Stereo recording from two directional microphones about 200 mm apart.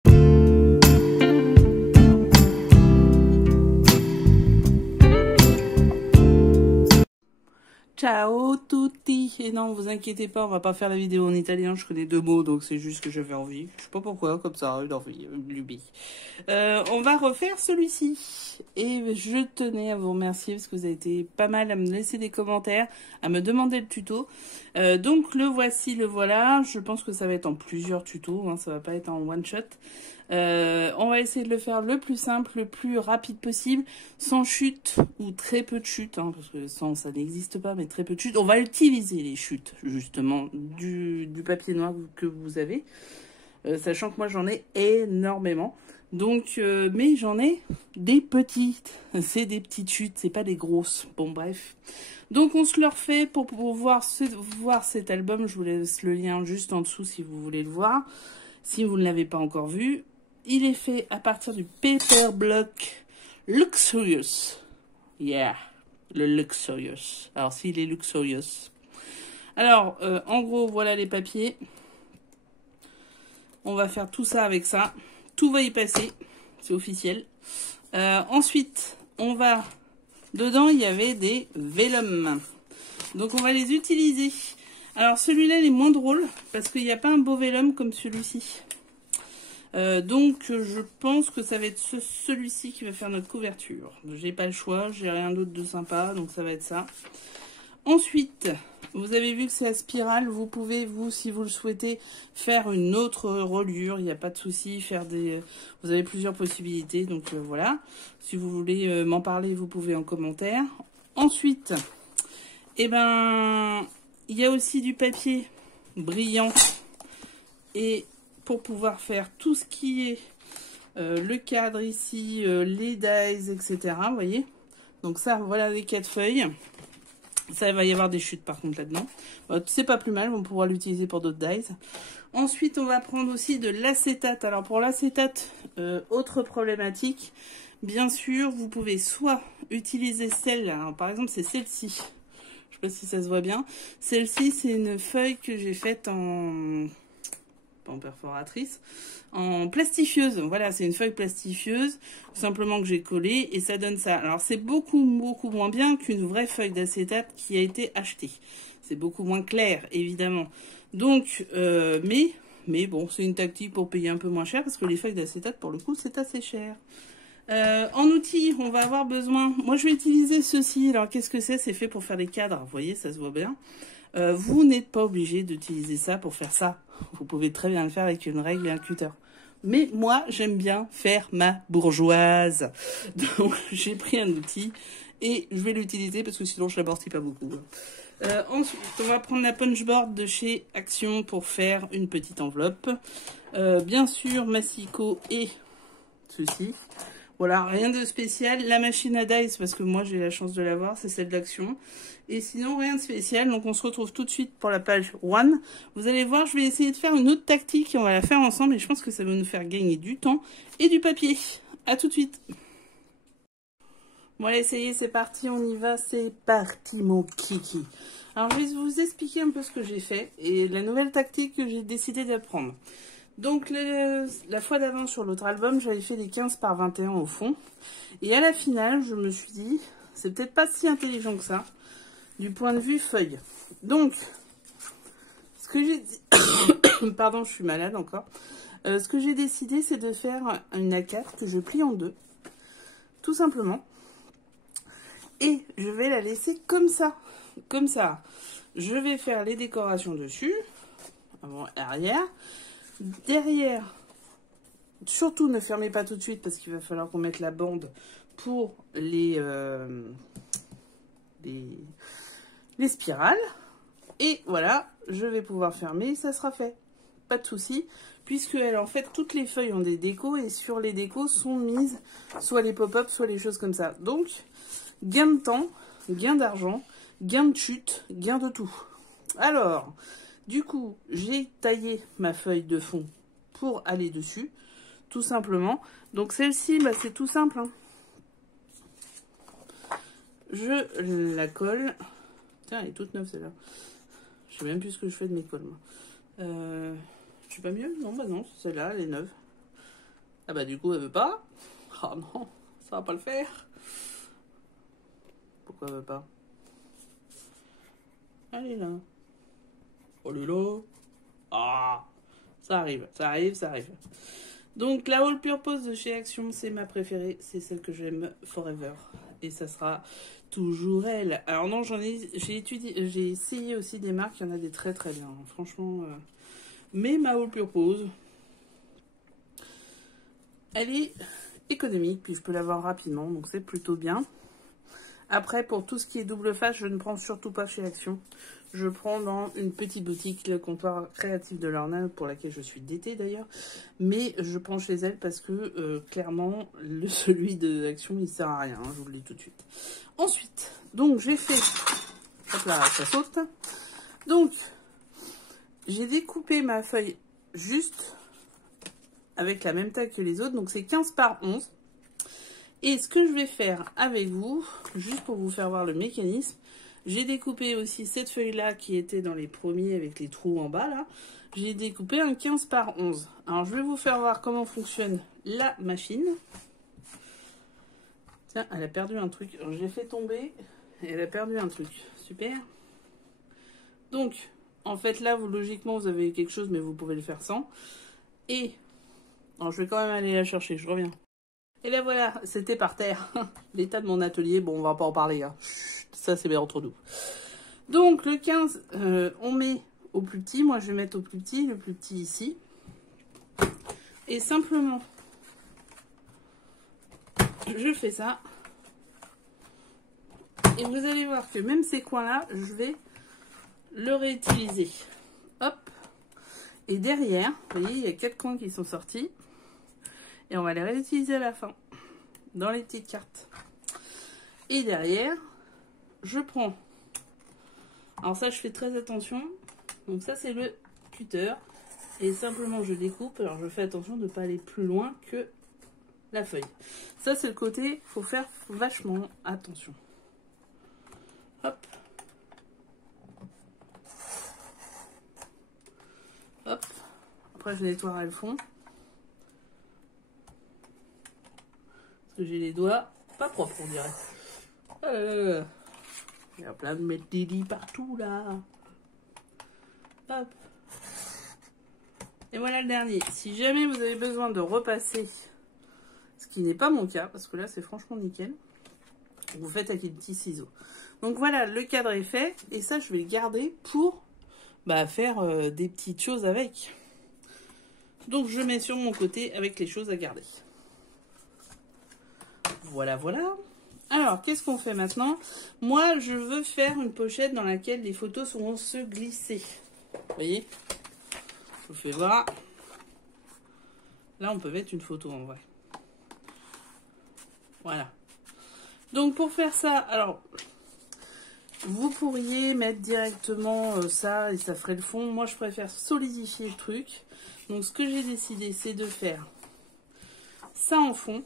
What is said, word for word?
Ciao tutti. Et non, vous inquiétez pas, on va pas faire la vidéo en italien, je connais deux mots, donc c'est juste que j'avais envie. Je sais pas pourquoi, comme ça, une envie, une lubie. Euh, on va refaire celui-ci. Et je tenais à vous remercier parce que vous avez été pas mal à me laisser des commentaires, à me demander le tuto. Euh, donc le voici, le voilà. Je pense que ça va être en plusieurs tutos, hein, ça va pas être en one shot. Euh, on va essayer de le faire le plus simple, le plus rapide possible, sans chute ou très peu de chute, hein, parce que sans ça n'existe pas, mais très peu de chute. On va utiliser les chutes, justement, du, du papier noir que vous avez, euh, sachant que moi j'en ai énormément. Donc, euh, mais j'en ai des petites, c'est des petites chutes, c'est pas des grosses. Bon bref. Donc on se le refait pour, pour voir, ce, voir cet album, je vous laisse le lien juste en dessous si vous voulez le voir, si vous ne l'avez pas encore vu. Il est fait à partir du Paper Block Luxurious. Yeah, le Luxurious. Alors, s'il est Luxurious. Alors, euh, en gros, voilà les papiers. On va faire tout ça avec ça. Tout va y passer. C'est officiel. Euh, ensuite, on va... Dedans, il y avait des vellums. Donc, on va les utiliser. Alors, celui-là, il est moins drôle parce qu'il n'y a pas un beau vellum comme celui-ci. Euh, donc je pense que ça va être ce, celui-ci qui va faire notre couverture. J'ai pas le choix, j'ai rien d'autre de sympa, donc ça va être ça. Ensuite, vous avez vu que c'est la spirale, vous pouvez, vous, si vous le souhaitez, faire une autre reliure, il n'y a pas de souci, faire des... Vous avez plusieurs possibilités, donc euh, voilà. Si vous voulez euh, m'en parler, vous pouvez en commentaire. Ensuite, eh ben, il y a aussi du papier brillant et... pour pouvoir faire tout ce qui est euh, le cadre ici, euh, les dies, et cetera. Vous voyez. Donc ça, voilà les quatre feuilles. Ça, il va y avoir des chutes par contre là-dedans. Euh, c'est pas plus mal, on pourra l'utiliser pour d'autres dies. Ensuite, on va prendre aussi de l'acétate. Alors pour l'acétate, euh, autre problématique. Bien sûr, vous pouvez soit utiliser celle-là. Par exemple, c'est celle-ci. Je sais pas si ça se voit bien. Celle-ci, c'est une feuille que j'ai faite en... en perforatrice, en plastifieuse. Voilà, c'est une feuille plastifieuse, tout simplement que j'ai collé et ça donne ça. Alors c'est beaucoup beaucoup moins bien qu'une vraie feuille d'acétate qui a été achetée. C'est beaucoup moins clair, évidemment. Donc, euh, mais, mais bon, c'est une tactique pour payer un peu moins cher parce que les feuilles d'acétate, pour le coup, c'est assez cher. Euh, en outils, on va avoir besoin... Moi, je vais utiliser ceci. Alors, qu'est-ce que c'est? C'est fait pour faire des cadres. Vous voyez, ça se voit bien. Euh, vous n'êtes pas obligé d'utiliser ça pour faire ça. Vous pouvez très bien le faire avec une règle et un cutter. Mais moi, j'aime bien faire ma bourgeoise. Donc, j'ai pris un outil et je vais l'utiliser parce que sinon, je l'amortis pas beaucoup. Euh, ensuite, on va prendre la punchboard de chez Action pour faire une petite enveloppe. Euh, bien sûr, Massico et ceci. Voilà, rien de spécial. La machine à dice, parce que moi j'ai la chance de l'avoir, c'est celle d'Action. Et sinon, rien de spécial. Donc on se retrouve tout de suite pour la page un. Vous allez voir, je vais essayer de faire une autre tactique et on va la faire ensemble. Et je pense que ça va nous faire gagner du temps et du papier. À tout de suite. Bon allez, ça y est, c'est parti, on y va. C'est parti mon kiki. Alors je vais vous expliquer un peu ce que j'ai fait et la nouvelle tactique que j'ai décidé d'apprendre. Donc, le, la fois d'avant sur l'autre album, j'avais fait des quinze par vingt et un au fond. Et à la finale, je me suis dit, c'est peut-être pas si intelligent que ça, du point de vue feuille. Donc, ce que j'ai dit... Pardon, je suis malade encore. Euh, ce que j'ai décidé, c'est de faire une A quatre que je plie en deux. Tout simplement. Et je vais la laisser comme ça. Comme ça. Je vais faire les décorations dessus. Avant, arrière. Derrière, surtout ne fermez pas tout de suite parce qu'il va falloir qu'on mette la bande pour les, euh, les, les spirales. Et voilà, je vais pouvoir fermer, ça sera fait. pas de souci, puisque elle, en fait, toutes les feuilles ont des décos, et sur les décos sont mises soit les pop-up, soit les choses comme ça. Donc, gain de temps, gain d'argent, gain de chute, gain de tout. Alors, du coup, j'ai taillé ma feuille de fond pour aller dessus, tout simplement. Donc celle-ci, bah, c'est tout simple, hein. Je la colle. Tiens, elle est toute neuve celle-là. Je sais même plus ce que je fais de mes colles, moi. Euh, je suis pas mieux? Non, bah non, celle-là, elle est neuve. Ah bah du coup, elle veut pas. Ah non, ça va pas le faire. Pourquoi elle veut pas? Elle est là. Oh là là. Ah, ça arrive, ça arrive, ça arrive. Donc la All Purpose de chez Action, c'est ma préférée. C'est celle que j'aime forever. Et ça sera toujours elle. Alors non, j'en ai, j'ai étudié, j'ai essayé aussi des marques. Il y en a des très très bien, franchement. Euh, mais ma All Purpose, elle est économique, puis je peux l'avoir rapidement, donc c'est plutôt bien. Après, pour tout ce qui est double face, je ne prends surtout pas chez Action. Je prends dans une petite boutique, le comptoir créatif de Lorna, pour laquelle je suis d'été d'ailleurs. Mais je prends chez elle parce que, euh, clairement, le, celui de Action, il sert à rien, hein, je vous le dis tout de suite. Ensuite, donc j'ai fait... Hop là, ça saute. Donc, j'ai découpé ma feuille juste avec la même taille que les autres. Donc c'est quinze par onze. Et ce que je vais faire avec vous, juste pour vous faire voir le mécanisme, j'ai découpé aussi cette feuille-là qui était dans les premiers avec les trous en bas, là. J'ai découpé un quinze par onze. Alors, je vais vous faire voir comment fonctionne la machine. Tiens, elle a perdu un truc. Je l'ai fait tomber et elle a perdu un truc. Super. Donc, en fait, là, vous logiquement, vous avez quelque chose, mais vous pouvez le faire sans. Et, alors, je vais quand même aller la chercher, je reviens. Et là voilà, c'était par terre. L'état de mon atelier, bon on va pas en parler, hein. Chut, ça c'est bien entre nous. Donc le quinze, euh, on met au plus petit, moi je vais mettre au plus petit, le plus petit ici. Et simplement, je fais ça. Et vous allez voir que même ces coins-là, je vais le réutiliser. Hop. Et derrière, vous voyez, il y a quatre coins qui sont sortis. Et on va les réutiliser à la fin, dans les petites cartes. Et derrière, je prends... Alors ça, je fais très attention. Donc ça, c'est le cutter. Et simplement, je découpe. Alors, je fais attention de ne pas aller plus loin que la feuille. Ça, c'est le côté, il faut faire vachement attention. Hop. Hop. Après, je nettoierai le fond. J'ai les doigts pas propres, on dirait. Euh, il y a plein de mettre des lits partout là. Hop. Et voilà le dernier. Si jamais vous avez besoin de repasser, ce qui n'est pas mon cas, parce que là c'est franchement nickel, vous faites avec les petits ciseaux. Donc voilà, le cadre est fait. Et ça, je vais le garder pour bah, faire euh, des petites choses avec. Donc je mets sur mon côté avec les choses à garder. Voilà, voilà. Alors, qu'est-ce qu'on fait maintenant? Moi, je veux faire une pochette dans laquelle les photos seront se glisser. Vous voyez? Je vous fais voir. Là, on peut mettre une photo en vrai. Voilà. Donc, pour faire ça, alors, vous pourriez mettre directement euh, ça et ça ferait le fond. Moi, je préfère solidifier le truc. Donc, ce que j'ai décidé, c'est de faire ça en fond.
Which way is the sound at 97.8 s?
35° right (ahead or behind).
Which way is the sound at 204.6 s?
15° right (ahead or behind).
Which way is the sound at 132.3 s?
50° right (ahead or behind).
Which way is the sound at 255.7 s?
15° right (ahead or behind).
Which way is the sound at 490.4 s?
20° right (ahead or behind).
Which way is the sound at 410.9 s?
25° right (ahead or behind).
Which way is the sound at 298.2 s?
30° right (ahead or behind).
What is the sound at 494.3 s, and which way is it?
Speech, 30° right (ahead or behind).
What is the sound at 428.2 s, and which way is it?
Speech, 30° right (ahead or behind).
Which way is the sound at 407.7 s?
30° right (ahead or behind).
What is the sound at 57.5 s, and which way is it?
Speech, 20° right (ahead or behind).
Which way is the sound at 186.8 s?
50° right (ahead or behind).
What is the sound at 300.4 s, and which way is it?
Speech, 25° right (ahead or behind).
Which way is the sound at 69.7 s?
35° right (ahead or behind).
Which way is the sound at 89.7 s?
30° right (ahead or behind).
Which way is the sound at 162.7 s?
30° right (ahead or behind).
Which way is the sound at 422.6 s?
10° right (ahead or behind).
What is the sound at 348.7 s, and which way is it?
Speech, 15° right (ahead or behind).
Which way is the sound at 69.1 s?
35° right (ahead or behind).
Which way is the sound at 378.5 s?
20° right (ahead or behind).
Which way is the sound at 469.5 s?
15° right (ahead or behind).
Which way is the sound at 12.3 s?
25° right (ahead or behind).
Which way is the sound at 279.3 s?
20° right (ahead or behind).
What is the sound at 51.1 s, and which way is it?
Speech, 40° right (ahead or behind).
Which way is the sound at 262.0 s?
15° right (ahead or behind).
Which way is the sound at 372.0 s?
25° right (ahead or behind).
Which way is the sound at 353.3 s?
20° right (ahead or behind).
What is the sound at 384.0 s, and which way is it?
Speech, 30° right (ahead or behind).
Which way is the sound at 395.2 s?
15° right (ahead or behind).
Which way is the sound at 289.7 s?
20° right (ahead or behind).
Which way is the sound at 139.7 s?
40° right (ahead or behind).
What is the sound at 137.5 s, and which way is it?
Speech, 40° right (ahead or behind).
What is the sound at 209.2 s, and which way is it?
Speech, 40° right (ahead or behind).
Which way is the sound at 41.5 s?
10° right (ahead or behind).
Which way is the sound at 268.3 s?
30° right (ahead or behind).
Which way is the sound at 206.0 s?
35° right (ahead or behind).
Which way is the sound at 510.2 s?
25° right (ahead or behind).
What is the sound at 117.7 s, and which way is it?
Speech, 30° right (ahead or behind).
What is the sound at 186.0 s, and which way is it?
Speech, 30° right (ahead or behind).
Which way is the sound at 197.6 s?
35° right (ahead or behind).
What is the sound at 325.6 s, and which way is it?
Speech, 35° right (ahead or behind).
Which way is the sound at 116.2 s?
25° right (ahead or behind).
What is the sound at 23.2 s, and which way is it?
Speech, 35° right (ahead or behind).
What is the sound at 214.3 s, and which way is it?
Speech, 35° right (ahead or behind).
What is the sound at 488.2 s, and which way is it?
Speech, 40° right (ahead or behind).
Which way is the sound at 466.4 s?
15° right (ahead or behind).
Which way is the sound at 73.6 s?
30° right (ahead or behind).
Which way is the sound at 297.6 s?
45° right (ahead or behind).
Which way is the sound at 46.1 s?
35° right (ahead or behind).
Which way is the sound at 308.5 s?
30° right (ahead or behind).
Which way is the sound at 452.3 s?
35° right (ahead or behind).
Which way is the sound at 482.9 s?
25° right (ahead or behind).